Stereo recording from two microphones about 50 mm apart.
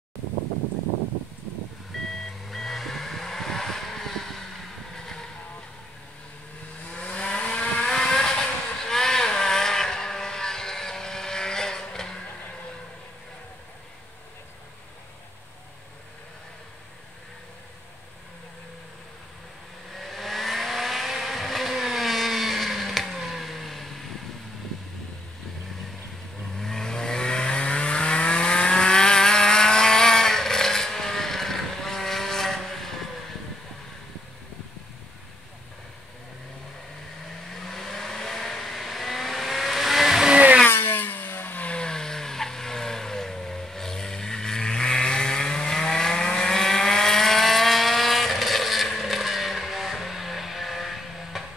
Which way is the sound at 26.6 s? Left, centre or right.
Centre.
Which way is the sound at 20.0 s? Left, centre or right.
Centre.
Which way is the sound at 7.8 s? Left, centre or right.
Centre.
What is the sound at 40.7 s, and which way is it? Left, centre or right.
Vehicle, left.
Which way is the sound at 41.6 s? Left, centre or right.
Centre.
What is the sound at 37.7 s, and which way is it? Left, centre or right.
Vehicle, centre.